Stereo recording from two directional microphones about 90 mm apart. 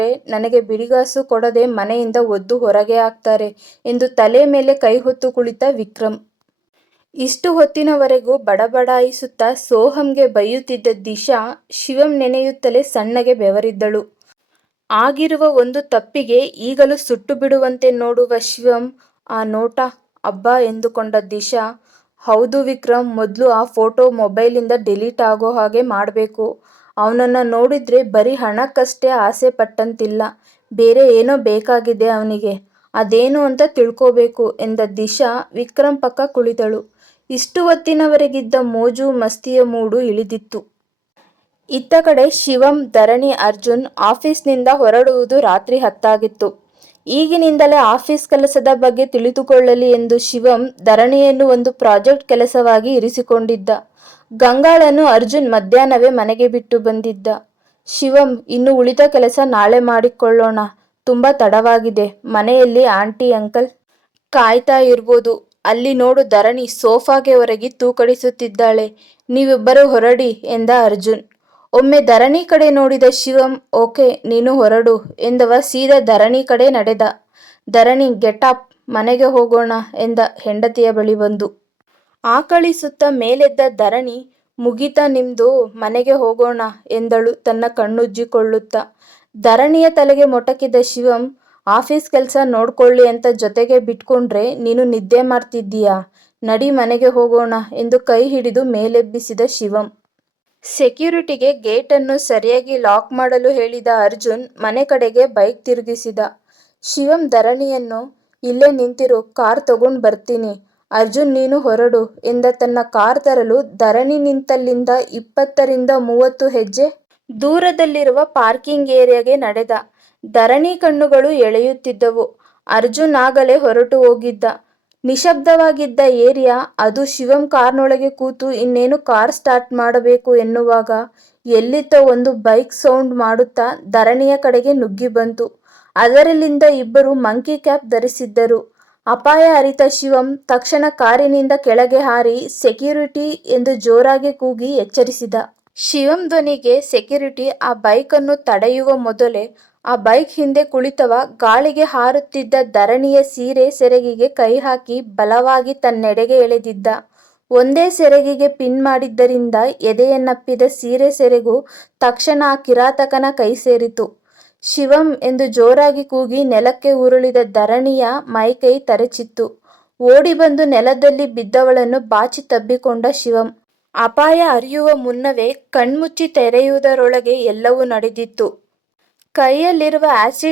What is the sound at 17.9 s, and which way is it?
Speech, centre (ahead or behind).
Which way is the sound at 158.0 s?
15° right (ahead or behind).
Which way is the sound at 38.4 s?
25° left (ahead or behind).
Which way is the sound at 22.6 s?
30° left (ahead or behind).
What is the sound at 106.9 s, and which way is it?
A woman's voice, 35° left (ahead or behind).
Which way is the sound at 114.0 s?
45° right (ahead or behind).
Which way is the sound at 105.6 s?
90° left.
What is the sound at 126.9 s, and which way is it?
A woman's voice, 30° left (ahead or behind).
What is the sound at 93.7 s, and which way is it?
A woman's voice, 40° left (ahead or behind).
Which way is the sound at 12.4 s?
20° right (ahead or behind).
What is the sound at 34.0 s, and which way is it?
A woman's voice, 20° right (ahead or behind).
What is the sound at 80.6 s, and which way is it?
Speech, 10° right (ahead or behind).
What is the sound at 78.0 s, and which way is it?
A woman's voice, 35° left (ahead or behind).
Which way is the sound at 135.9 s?
15° right (ahead or behind).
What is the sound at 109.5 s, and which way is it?
A woman's voice, 30° left (ahead or behind).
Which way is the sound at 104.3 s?
35° left (ahead or behind).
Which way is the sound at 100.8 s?
15° right (ahead or behind).